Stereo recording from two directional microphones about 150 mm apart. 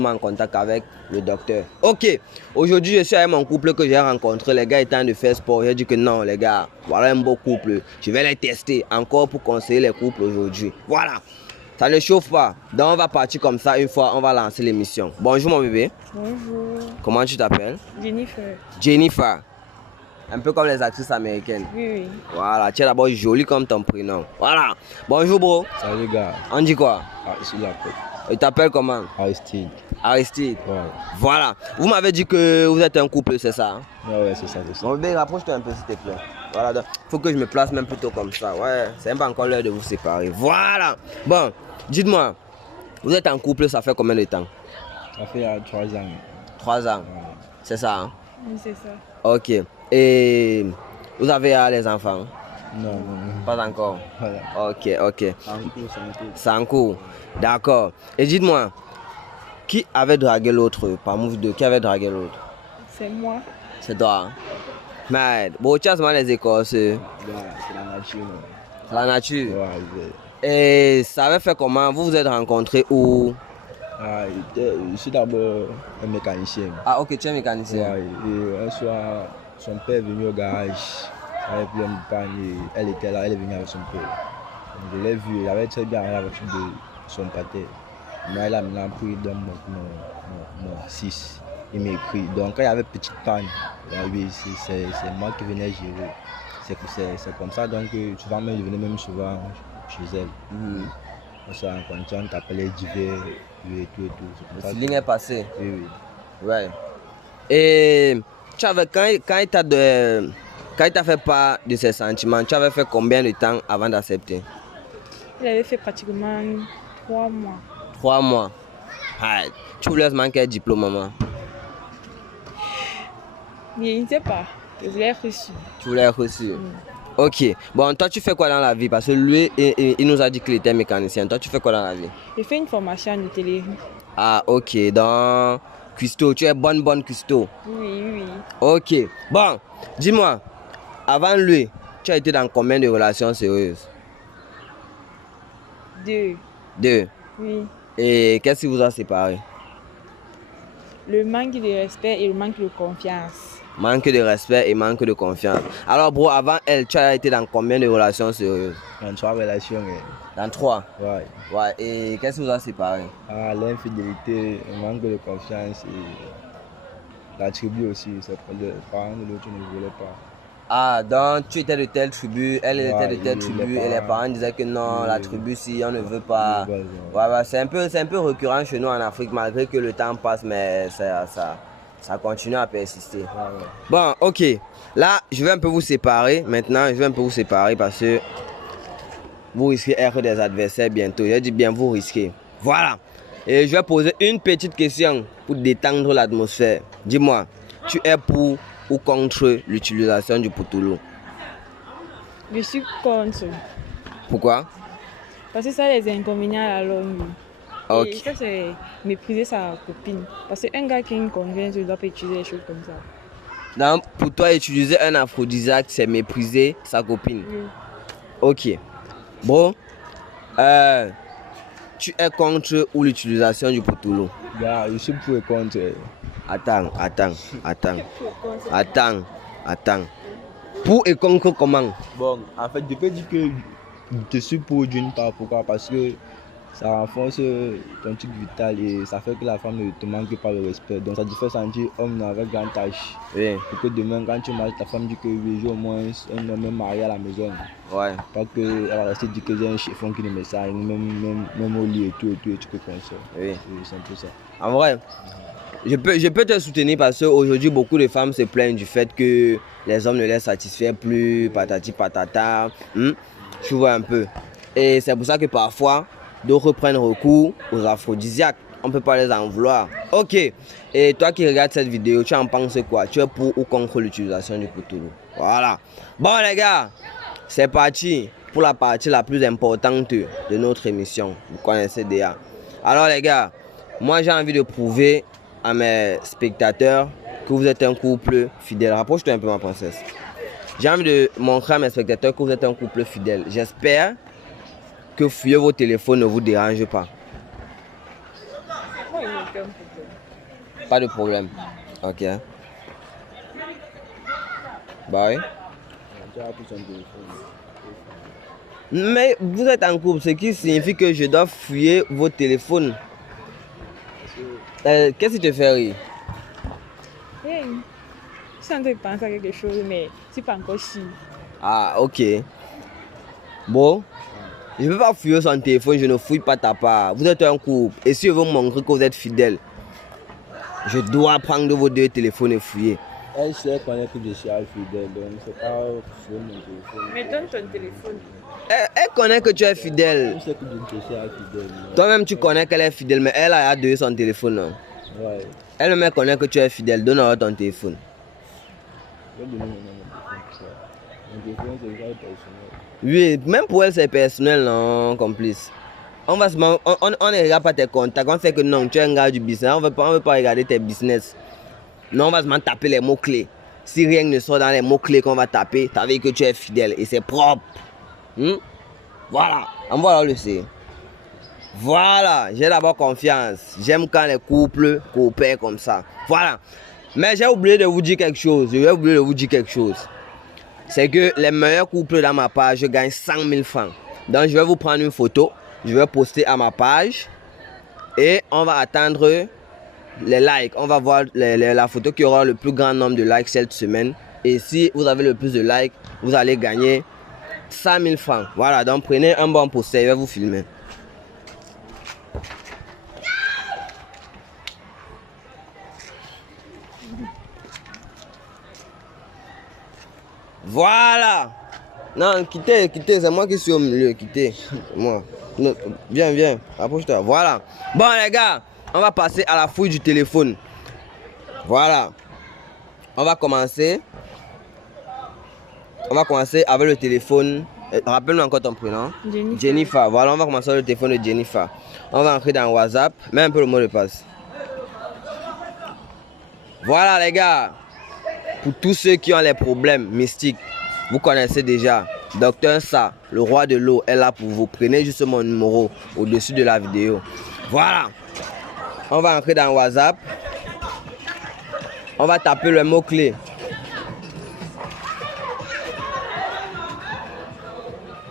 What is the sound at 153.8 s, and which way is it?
Speech, 65° left (ahead or behind).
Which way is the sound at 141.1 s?
55° left (ahead or behind).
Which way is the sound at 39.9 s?
55° left (ahead or behind).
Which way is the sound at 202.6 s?
90° left.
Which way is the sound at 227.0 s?
90° left.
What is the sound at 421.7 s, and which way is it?
Speech, 40° left (ahead or behind).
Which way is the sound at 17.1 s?
80° left.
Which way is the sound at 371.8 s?
45° left (ahead or behind).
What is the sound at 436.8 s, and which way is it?
Speech, 75° left (ahead or behind).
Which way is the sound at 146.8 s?
90° left.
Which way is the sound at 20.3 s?
20° right (ahead or behind).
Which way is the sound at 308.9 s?
55° left (ahead or behind).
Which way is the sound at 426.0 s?
45° left (ahead or behind).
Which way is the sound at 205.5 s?
90° left.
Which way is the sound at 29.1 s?
60° left (ahead or behind).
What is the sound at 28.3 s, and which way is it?
Speech, 80° left.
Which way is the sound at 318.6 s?
90° left.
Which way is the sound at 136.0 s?
60° left (ahead or behind).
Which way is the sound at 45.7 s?
75° left (ahead or behind).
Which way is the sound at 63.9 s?
60° left (ahead or behind).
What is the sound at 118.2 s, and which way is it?
A man's voice, 85° left.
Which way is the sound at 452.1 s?
60° left (ahead or behind).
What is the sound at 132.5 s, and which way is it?
Speech, 90° left.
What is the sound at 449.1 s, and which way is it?
Speech, 80° left.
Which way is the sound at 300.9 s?
35° left (ahead or behind).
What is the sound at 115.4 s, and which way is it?
Speech, 90° left.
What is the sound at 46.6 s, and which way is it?
A man's voice, 5° right (ahead or behind).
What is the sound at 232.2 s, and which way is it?
Speech, 25° left (ahead or behind).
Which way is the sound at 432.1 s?
85° left.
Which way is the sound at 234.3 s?
90° left.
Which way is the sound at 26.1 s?
90° left.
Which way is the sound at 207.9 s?
75° left (ahead or behind).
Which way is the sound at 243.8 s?
90° left.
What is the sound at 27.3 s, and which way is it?
Speech, 90° left.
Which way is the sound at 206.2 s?
85° left.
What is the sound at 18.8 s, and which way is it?
Speech, 65° left (ahead or behind).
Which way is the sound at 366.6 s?
45° left (ahead or behind).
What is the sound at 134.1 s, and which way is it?
Speech, 80° left.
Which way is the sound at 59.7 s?
60° left (ahead or behind).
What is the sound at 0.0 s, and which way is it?
A man's voice, 85° left.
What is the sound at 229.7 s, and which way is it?
Speech, 90° left.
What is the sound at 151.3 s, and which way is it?
Speech, 90° left.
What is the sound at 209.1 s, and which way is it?
Speech, 90° left.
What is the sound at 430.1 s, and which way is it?
Speech, 80° left.